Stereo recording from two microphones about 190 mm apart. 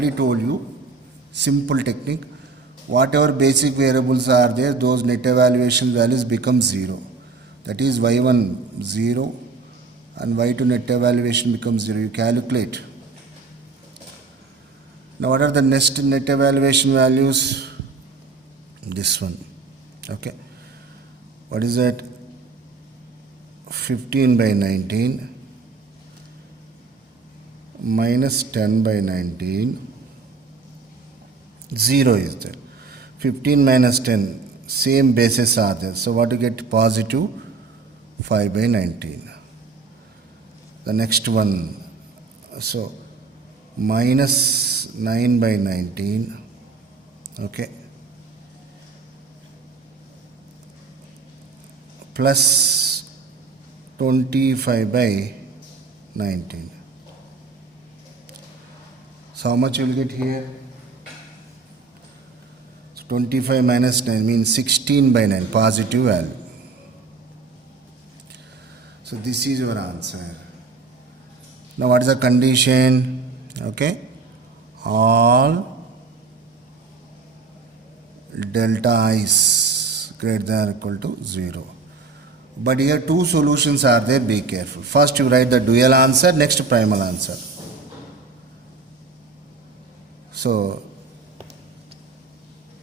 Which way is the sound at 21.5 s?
55° right (ahead or behind).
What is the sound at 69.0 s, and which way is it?
Speech, 60° right (ahead or behind).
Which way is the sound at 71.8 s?
60° right (ahead or behind).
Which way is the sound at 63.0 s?
55° right (ahead or behind).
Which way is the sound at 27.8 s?
50° right (ahead or behind).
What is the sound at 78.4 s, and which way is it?
A man's voice, 60° right (ahead or behind).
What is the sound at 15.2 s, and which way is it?
A man's voice, 65° right (ahead or behind).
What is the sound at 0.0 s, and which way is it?
A man's voice, 60° right (ahead or behind).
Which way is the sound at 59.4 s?
60° right (ahead or behind).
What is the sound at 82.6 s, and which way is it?
A man's voice, 60° right (ahead or behind).